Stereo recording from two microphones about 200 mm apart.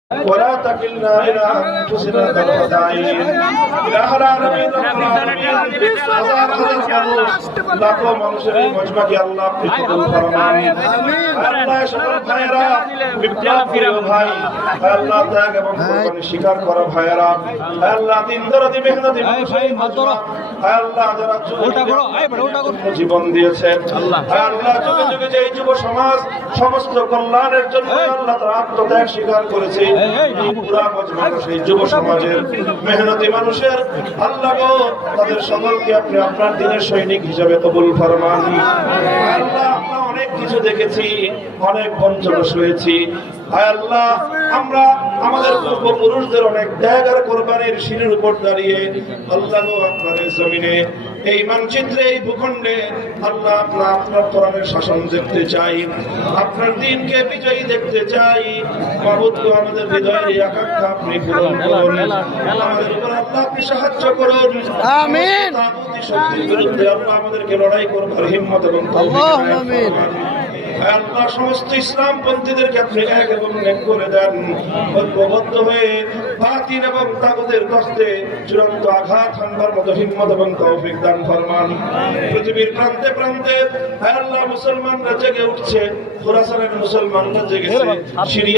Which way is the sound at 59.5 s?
65° right (ahead or behind).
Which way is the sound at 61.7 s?
65° right (ahead or behind).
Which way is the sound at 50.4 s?
70° right (ahead or behind).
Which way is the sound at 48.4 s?
70° right (ahead or behind).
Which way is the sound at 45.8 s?
10° right (ahead or behind).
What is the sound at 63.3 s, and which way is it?
A man's voice, 65° right (ahead or behind).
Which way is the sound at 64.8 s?
Centre (ahead or behind).